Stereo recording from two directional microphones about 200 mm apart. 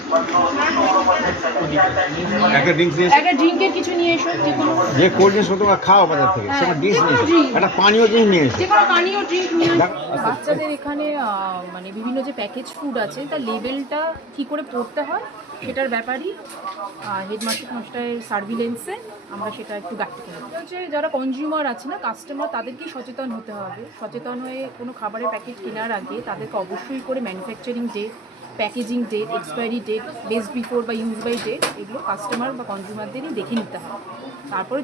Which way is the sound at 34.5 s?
20° right (ahead or behind).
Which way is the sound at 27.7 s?
15° right (ahead or behind).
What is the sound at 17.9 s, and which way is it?
A woman's voice, 20° right (ahead or behind).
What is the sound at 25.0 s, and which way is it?
A woman's voice, 20° right (ahead or behind).